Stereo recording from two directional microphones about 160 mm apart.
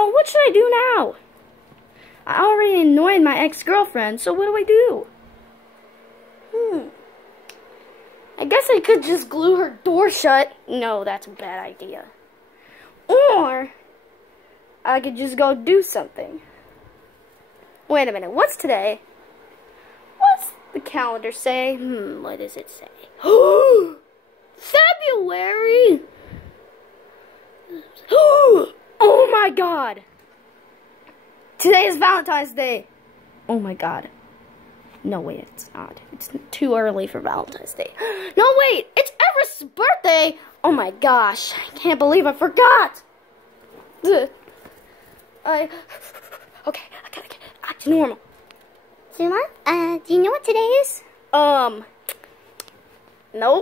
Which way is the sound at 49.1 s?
10° left (ahead or behind).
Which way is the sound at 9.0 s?
20° left (ahead or behind).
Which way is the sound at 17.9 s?
5° left (ahead or behind).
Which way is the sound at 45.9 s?
15° left (ahead or behind).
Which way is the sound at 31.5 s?
15° left (ahead or behind).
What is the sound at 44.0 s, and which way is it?
A woman's voice, 25° left (ahead or behind).